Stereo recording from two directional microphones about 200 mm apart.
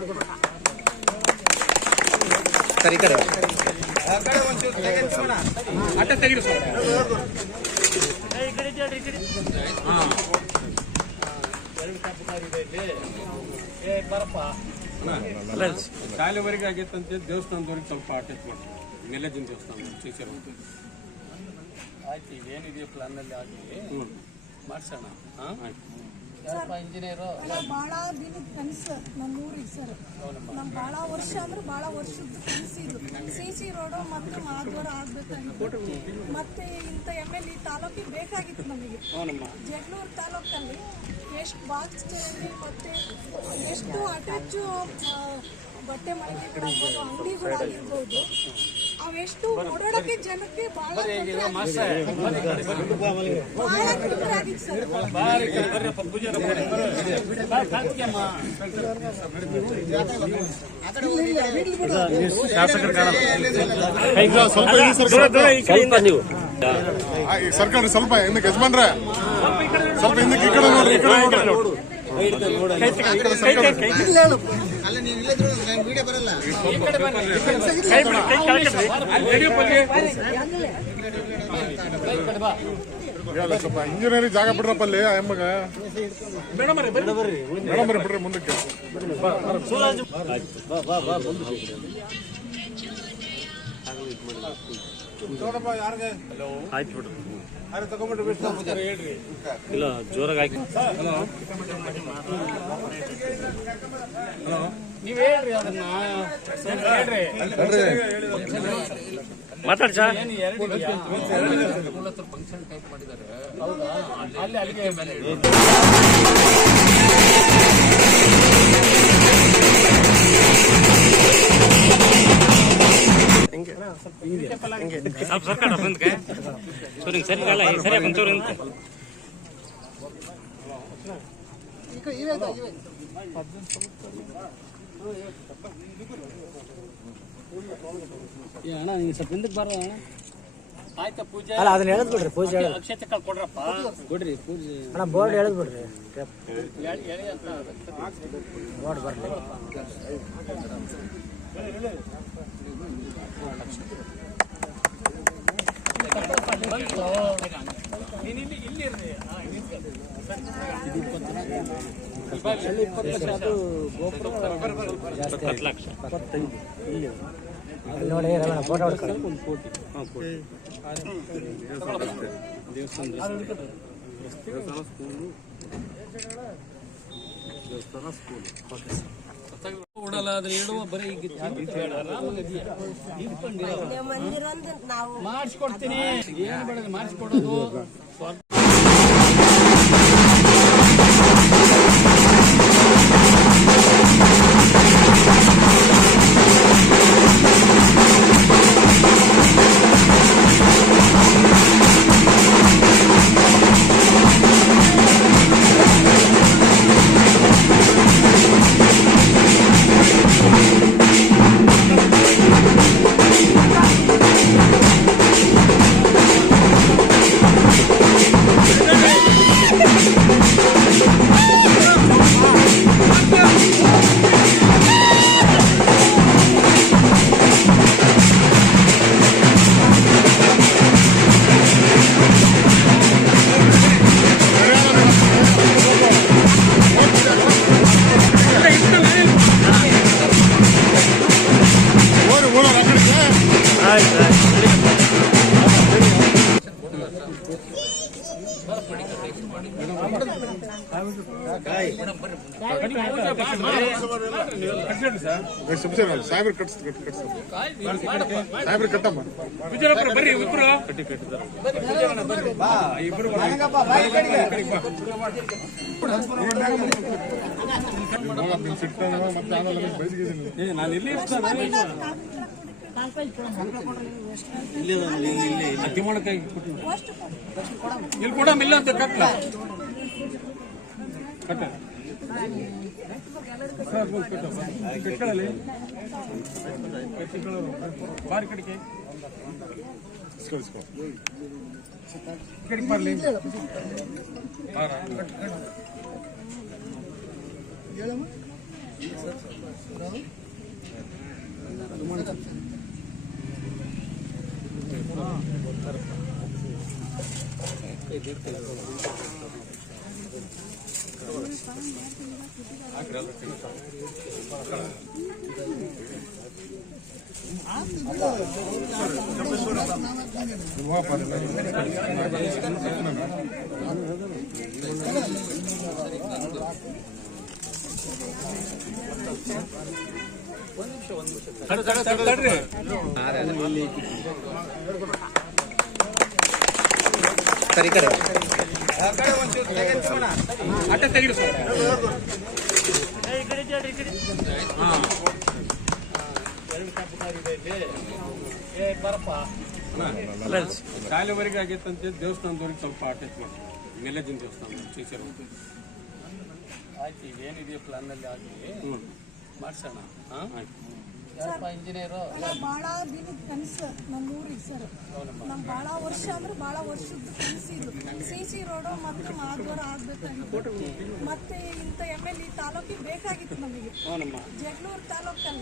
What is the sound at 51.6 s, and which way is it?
A man's voice, 10° left (ahead or behind).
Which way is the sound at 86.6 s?
55° right (ahead or behind).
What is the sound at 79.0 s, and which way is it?
Speech, 65° right (ahead or behind).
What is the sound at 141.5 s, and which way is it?
Speech, 5° right (ahead or behind).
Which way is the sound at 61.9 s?
10° right (ahead or behind).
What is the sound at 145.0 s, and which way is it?
Speech, 10° right (ahead or behind).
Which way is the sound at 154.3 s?
50° right (ahead or behind).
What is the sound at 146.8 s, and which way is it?
Speech, centre (ahead or behind).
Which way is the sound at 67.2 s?
15° right (ahead or behind).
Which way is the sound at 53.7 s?
15° right (ahead or behind).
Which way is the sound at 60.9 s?
65° right (ahead or behind).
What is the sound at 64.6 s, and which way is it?
A man's voice, 10° left (ahead or behind).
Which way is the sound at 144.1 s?
50° left (ahead or behind).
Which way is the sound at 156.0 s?
50° right (ahead or behind).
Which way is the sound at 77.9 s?
5° left (ahead or behind).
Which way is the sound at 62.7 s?
65° right (ahead or behind).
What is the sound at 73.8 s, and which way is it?
Speech, 65° right (ahead or behind).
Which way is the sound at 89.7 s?
35° left (ahead or behind).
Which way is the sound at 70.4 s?
20° right (ahead or behind).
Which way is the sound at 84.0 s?
20° right (ahead or behind).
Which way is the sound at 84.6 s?
10° right (ahead or behind).